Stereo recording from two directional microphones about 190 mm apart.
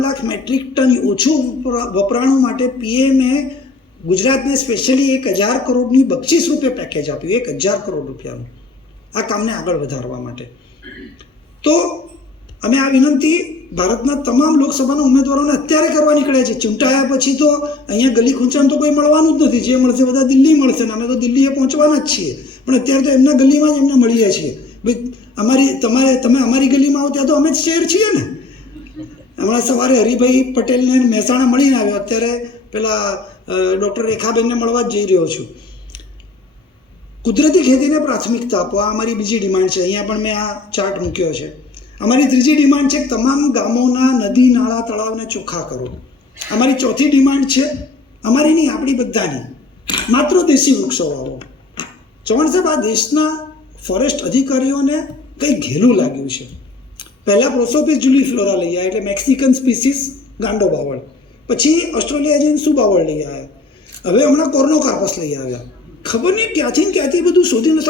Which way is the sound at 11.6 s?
25° left (ahead or behind).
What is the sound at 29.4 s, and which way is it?
A man's voice, 25° left (ahead or behind).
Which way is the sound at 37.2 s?
25° left (ahead or behind).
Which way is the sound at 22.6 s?
25° left (ahead or behind).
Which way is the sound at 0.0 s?
25° left (ahead or behind).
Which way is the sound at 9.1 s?
25° left (ahead or behind).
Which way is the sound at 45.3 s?
25° left (ahead or behind).